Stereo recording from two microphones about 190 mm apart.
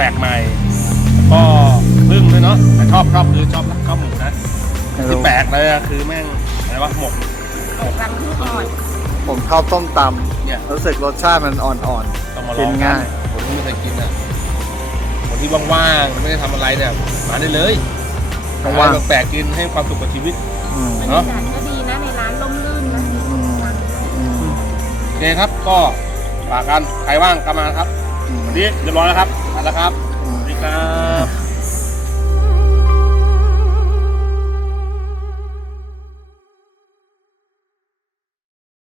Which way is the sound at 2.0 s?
15° right (ahead or behind).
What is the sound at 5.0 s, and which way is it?
Speech, 15° right (ahead or behind).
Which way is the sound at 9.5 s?
15° right (ahead or behind).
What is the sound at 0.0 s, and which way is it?
Music, 10° right (ahead or behind).